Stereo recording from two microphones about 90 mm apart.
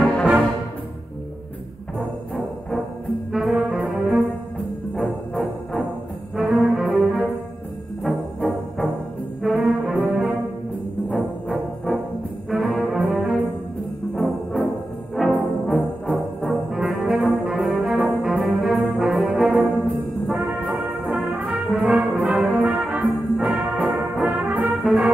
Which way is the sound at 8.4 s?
5° left (ahead or behind).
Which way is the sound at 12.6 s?
Centre (ahead or behind).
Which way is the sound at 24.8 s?
Centre (ahead or behind).